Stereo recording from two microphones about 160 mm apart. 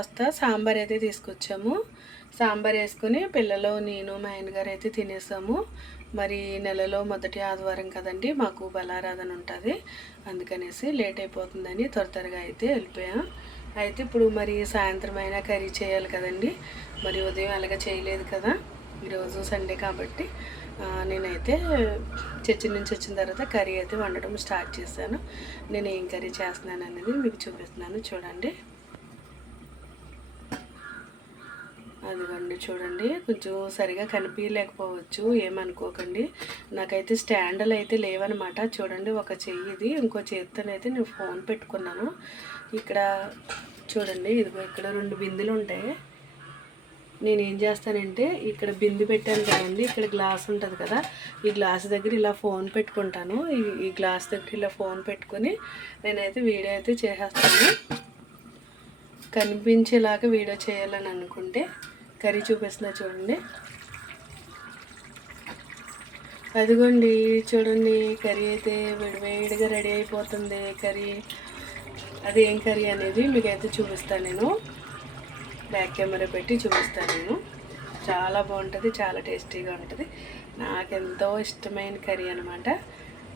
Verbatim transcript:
వస్తా సాంబార్ అయితే తీసుకొచ్చాము. సాంబార్ వేసుకుని పిల్లలు నేను మా ఆయనగారు అయితే తినేసాము. మరి నెలలో మొదటి ఆదివారం కదండి, మాకు బలారాధన ఉంటుంది, అందుకనేసి లేట్ అయిపోతుందని త్వర త్వరగా అయితే వెళ్ళిపోయాం. అయితే ఇప్పుడు మరి సాయంత్రం అయినా కర్రీ చేయాలి కదండి, మరి ఉదయం అలాగా చేయలేదు కదా, ఈరోజు సండే కాబట్టి నేనైతే చర్చి నుంచి వచ్చిన తర్వాత కర్రీ అయితే వండడం స్టార్ట్ చేశాను. నేను ఏం కర్రీ చేస్తున్నాను అనేది మీకు చూపిస్తున్నాను, చూడండి. అదిగోండి చూడండి, కొంచెం సరిగా కనిపించలేకపోవచ్చు, ఏమనుకోకండి. నాకైతే స్టాండ్లు అయితే లేవన్నమాట. చూడండి, ఒక చెయ్యిది, ఇంకో చేత్తోనైతే నేను ఫోన్ పెట్టుకున్నాను. ఇక్కడ చూడండి, ఇదిగో ఇక్కడ రెండు బిందులు ఉంటాయి. నేను ఏం చేస్తానంటే ఇక్కడ బిందు పెట్టాను కదండి, ఇక్కడ గ్లాస్ ఉంటుంది కదా, ఈ గ్లాస్ దగ్గర ఇలా ఫోన్ పెట్టుకుంటాను. ఈ ఈ గ్లాస్ దగ్గర ఇలా ఫోన్ పెట్టుకొని నేనైతే వీడియో అయితే చేసేస్తాను. కనిపించేలాగా వీడియో చేయాలని అనుకుంటే కర్రీ చూపిస్తున్నా చూడండి. అదిగోండి చూడండి, కర్రీ అయితే వేడివేడిగా రెడీ అయిపోతుంది. కర్రీ అది ఏం కర్రీ అనేది మీకైతే చూపిస్తాను, నేను బ్యాక్ కెమెరా పెట్టి చూపిస్తాను. నేను చాలా బాగుంటుంది, చాలా టేస్టీగా ఉంటుంది, నాకెంతో ఇష్టమైన కర్రీ అనమాట.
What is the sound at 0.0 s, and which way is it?
Speech, centre (ahead or behind).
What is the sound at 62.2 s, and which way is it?
Speech, 15° right (ahead or behind).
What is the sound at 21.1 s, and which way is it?
A woman's voice, centre (ahead or behind).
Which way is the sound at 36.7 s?
10° right (ahead or behind).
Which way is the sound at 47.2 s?
30° right (ahead or behind).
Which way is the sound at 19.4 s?
Centre (ahead or behind).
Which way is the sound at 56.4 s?
5° right (ahead or behind).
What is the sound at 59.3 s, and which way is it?
Speech, 10° right (ahead or behind).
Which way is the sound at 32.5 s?
10° right (ahead or behind).